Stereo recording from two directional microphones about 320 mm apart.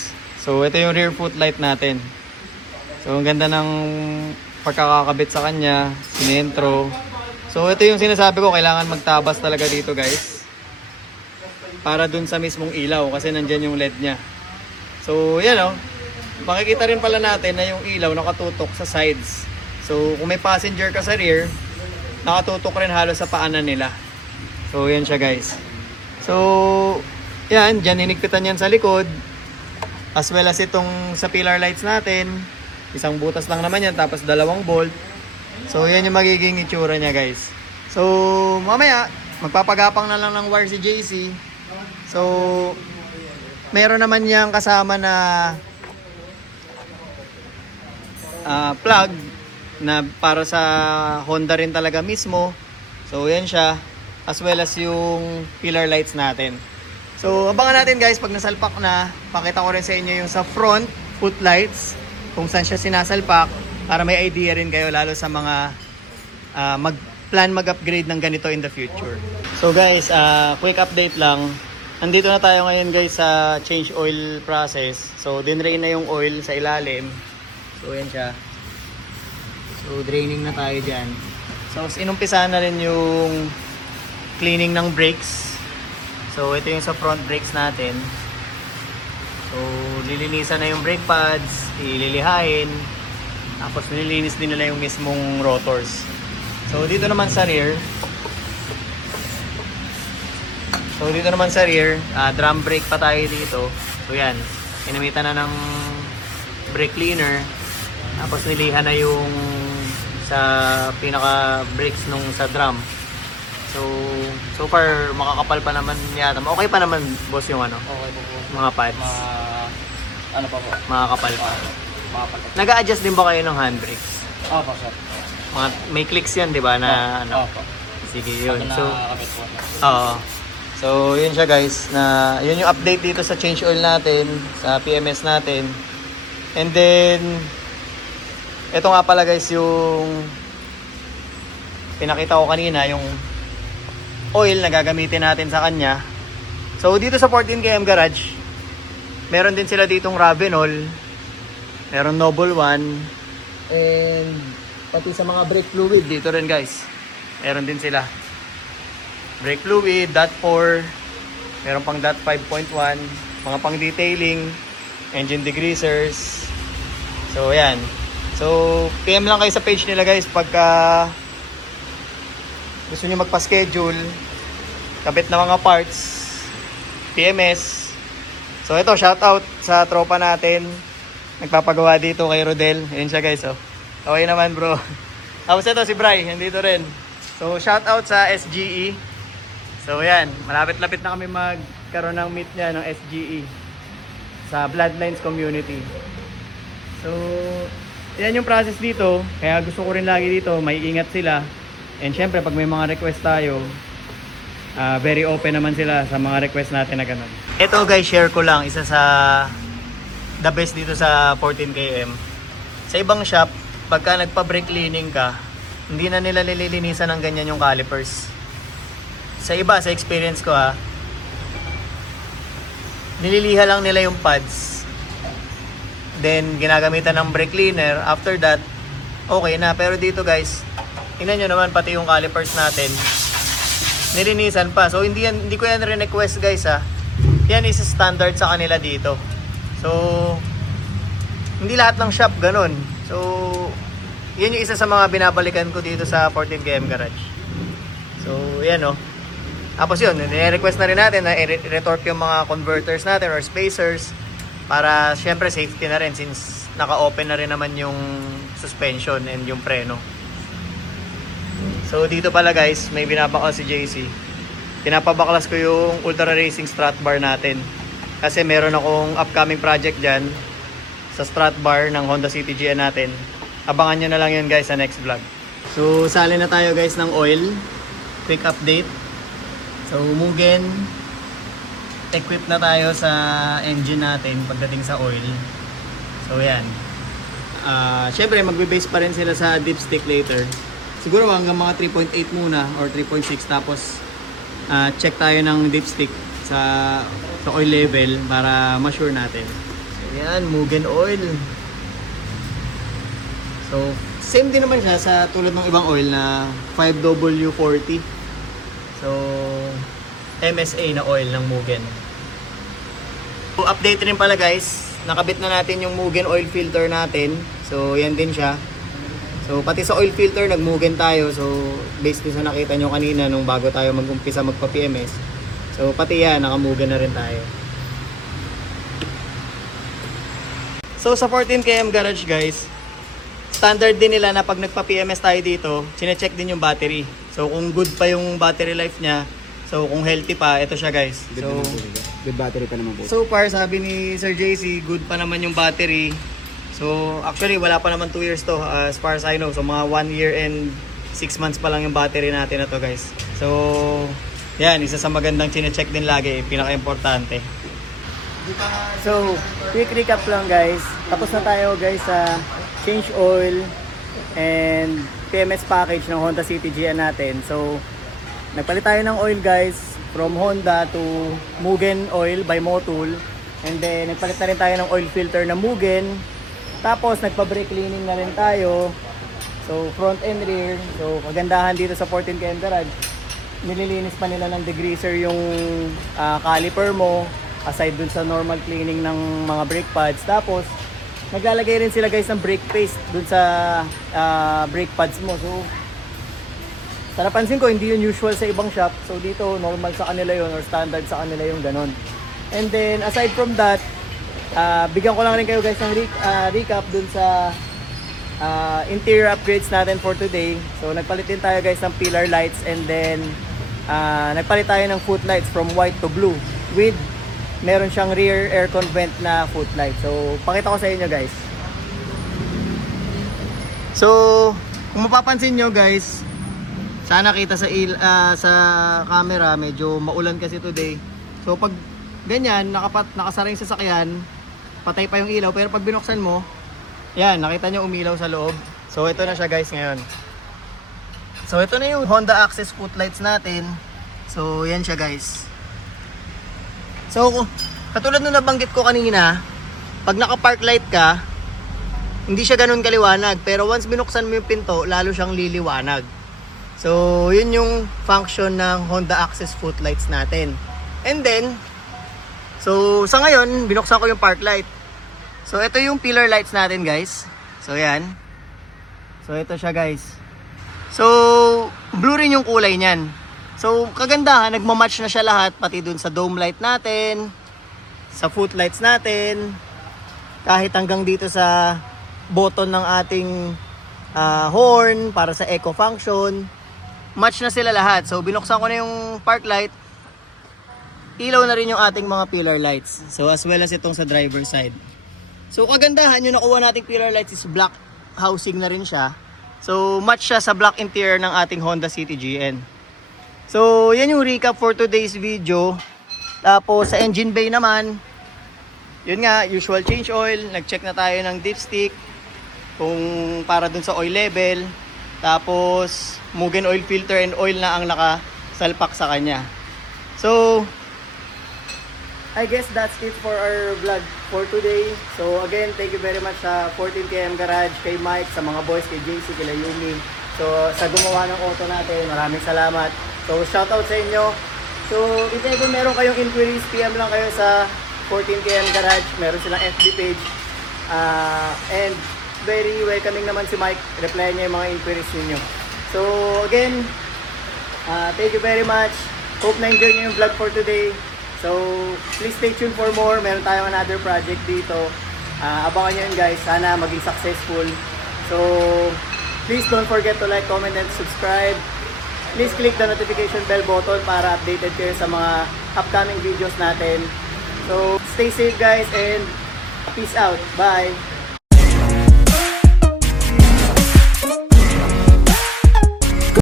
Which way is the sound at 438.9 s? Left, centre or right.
Centre.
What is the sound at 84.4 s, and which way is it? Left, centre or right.
Speech, centre.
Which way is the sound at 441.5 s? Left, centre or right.
Centre.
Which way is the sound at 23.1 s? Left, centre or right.
Centre.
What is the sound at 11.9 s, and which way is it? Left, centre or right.
Speech, centre.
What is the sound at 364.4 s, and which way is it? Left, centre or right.
Speech, centre.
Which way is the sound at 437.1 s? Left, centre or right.
Centre.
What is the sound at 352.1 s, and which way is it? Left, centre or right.
Speech, right.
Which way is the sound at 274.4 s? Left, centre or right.
Centre.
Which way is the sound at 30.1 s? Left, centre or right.
Centre.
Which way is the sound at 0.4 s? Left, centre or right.
Centre.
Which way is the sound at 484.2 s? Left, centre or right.
Centre.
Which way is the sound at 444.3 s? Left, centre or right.
Centre.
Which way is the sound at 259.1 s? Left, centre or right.
Centre.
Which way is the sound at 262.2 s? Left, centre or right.
Centre.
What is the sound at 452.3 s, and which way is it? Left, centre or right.
Speech, centre.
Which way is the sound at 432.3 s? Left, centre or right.
Centre.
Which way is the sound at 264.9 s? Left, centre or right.
Centre.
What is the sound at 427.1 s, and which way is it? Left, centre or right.
A man's voice, right.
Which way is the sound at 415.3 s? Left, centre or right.
Centre.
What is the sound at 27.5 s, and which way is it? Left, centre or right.
Speech, centre.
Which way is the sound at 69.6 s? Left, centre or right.
Centre.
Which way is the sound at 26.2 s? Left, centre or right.
Centre.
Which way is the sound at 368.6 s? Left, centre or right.
Centre.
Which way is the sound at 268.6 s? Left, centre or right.
Centre.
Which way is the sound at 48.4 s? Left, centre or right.
Centre.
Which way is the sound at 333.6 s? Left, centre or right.
Centre.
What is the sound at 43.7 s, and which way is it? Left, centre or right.
Speech, centre.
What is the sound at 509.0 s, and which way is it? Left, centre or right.
Speech, centre.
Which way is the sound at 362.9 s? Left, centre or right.
Centre.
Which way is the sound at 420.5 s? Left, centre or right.
Centre.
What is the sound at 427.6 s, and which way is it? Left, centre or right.
Speech, centre.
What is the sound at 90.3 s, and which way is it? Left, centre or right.
Speech, centre.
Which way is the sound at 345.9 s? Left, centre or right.
Centre.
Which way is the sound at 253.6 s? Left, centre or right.
Centre.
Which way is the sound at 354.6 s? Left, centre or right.
Centre.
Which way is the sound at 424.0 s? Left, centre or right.
Centre.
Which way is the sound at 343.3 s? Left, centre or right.
Centre.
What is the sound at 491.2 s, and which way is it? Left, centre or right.
A man's voice, centre.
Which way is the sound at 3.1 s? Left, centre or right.
Centre.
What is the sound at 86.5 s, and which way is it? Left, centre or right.
Speech, centre.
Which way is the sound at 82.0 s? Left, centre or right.
Centre.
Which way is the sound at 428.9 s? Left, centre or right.
Centre.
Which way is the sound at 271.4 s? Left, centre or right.
Centre.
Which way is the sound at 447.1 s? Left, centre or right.
Centre.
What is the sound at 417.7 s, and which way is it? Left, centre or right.
Speech, centre.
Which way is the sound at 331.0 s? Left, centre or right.
Centre.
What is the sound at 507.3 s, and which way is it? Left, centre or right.
Speech, centre.